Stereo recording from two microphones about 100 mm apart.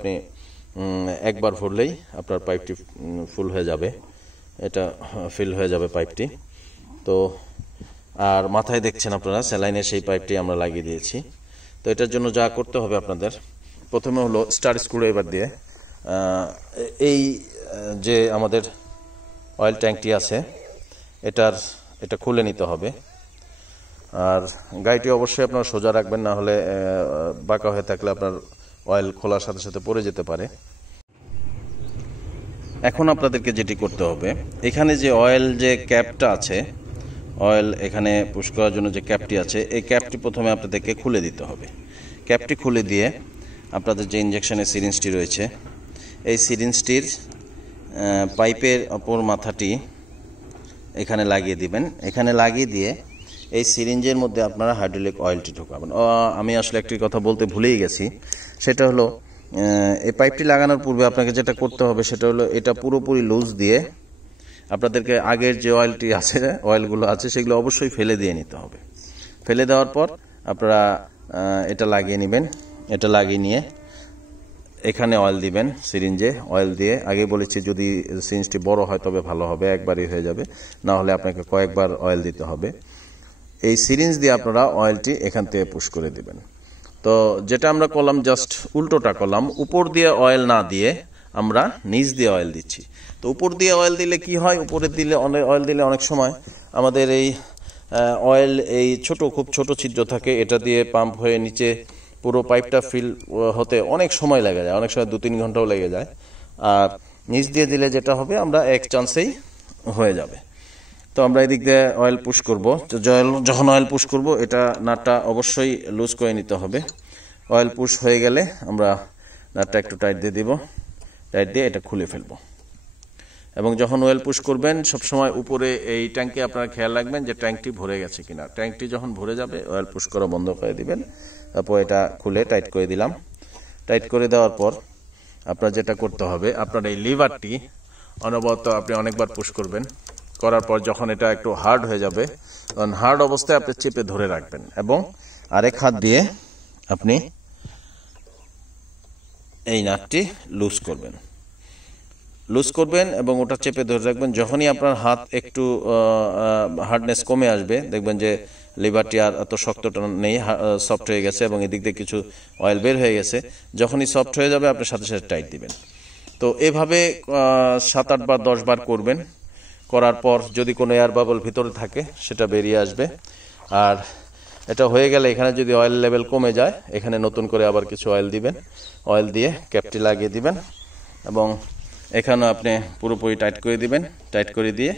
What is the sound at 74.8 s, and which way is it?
A man's voice, 15° right (ahead or behind).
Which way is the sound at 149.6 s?
5° right (ahead or behind).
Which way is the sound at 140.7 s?
20° right (ahead or behind).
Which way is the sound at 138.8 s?
Centre (ahead or behind).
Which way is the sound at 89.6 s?
20° right (ahead or behind).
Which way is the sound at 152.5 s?
Centre (ahead or behind).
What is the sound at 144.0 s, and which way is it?
Speech, 20° right (ahead or behind).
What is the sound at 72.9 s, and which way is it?
Speech, 50° right (ahead or behind).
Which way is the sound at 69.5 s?
20° right (ahead or behind).